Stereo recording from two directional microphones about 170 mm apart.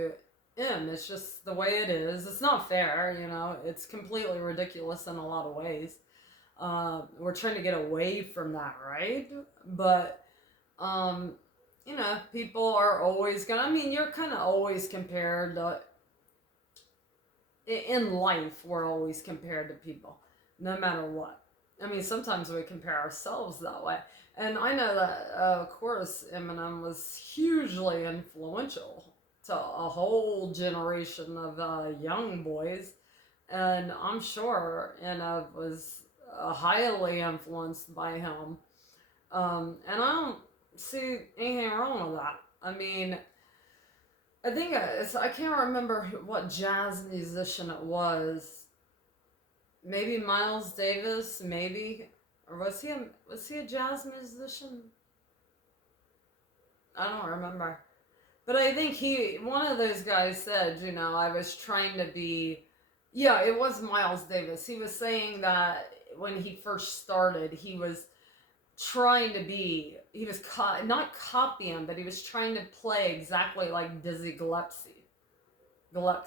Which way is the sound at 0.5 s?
20° left (ahead or behind).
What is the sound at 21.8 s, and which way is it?
Speech, 15° left (ahead or behind).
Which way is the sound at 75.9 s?
20° left (ahead or behind).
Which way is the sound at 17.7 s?
20° left (ahead or behind).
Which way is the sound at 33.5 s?
15° left (ahead or behind).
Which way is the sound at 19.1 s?
20° left (ahead or behind).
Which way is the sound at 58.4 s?
15° left (ahead or behind).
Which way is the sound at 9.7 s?
20° left (ahead or behind).